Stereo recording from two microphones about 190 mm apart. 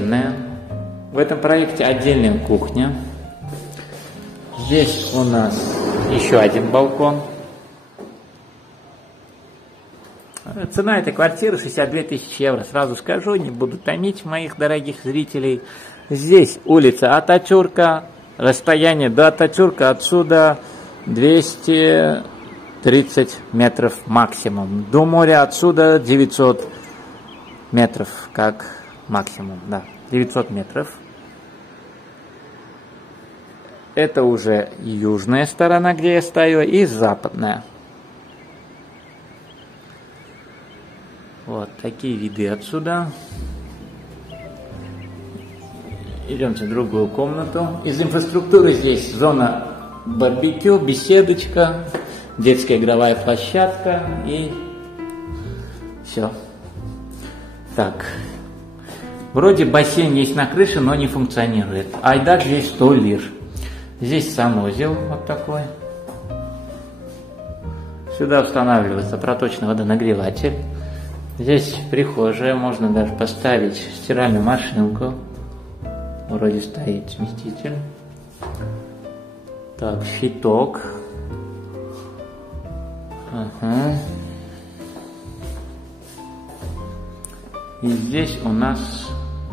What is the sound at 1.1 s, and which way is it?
A man's voice, 15° left (ahead or behind).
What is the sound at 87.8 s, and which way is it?
Speech, 10° left (ahead or behind).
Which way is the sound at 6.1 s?
Centre (ahead or behind).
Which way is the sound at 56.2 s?
20° left (ahead or behind).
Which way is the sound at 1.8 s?
30° left (ahead or behind).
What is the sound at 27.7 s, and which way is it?
A man's voice, 15° left (ahead or behind).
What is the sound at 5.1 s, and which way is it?
Speech, 20° left (ahead or behind).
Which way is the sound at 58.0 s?
Centre (ahead or behind).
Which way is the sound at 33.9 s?
10° left (ahead or behind).